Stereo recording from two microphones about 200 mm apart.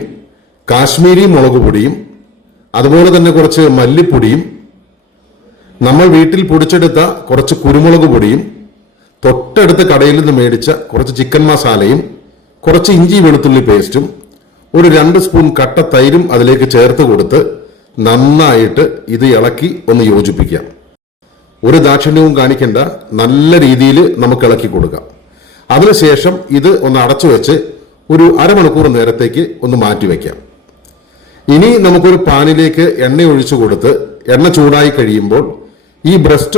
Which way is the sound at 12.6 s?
55° left (ahead or behind).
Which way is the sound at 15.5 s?
55° left (ahead or behind).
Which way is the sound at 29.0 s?
55° left (ahead or behind).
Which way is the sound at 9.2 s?
55° left (ahead or behind).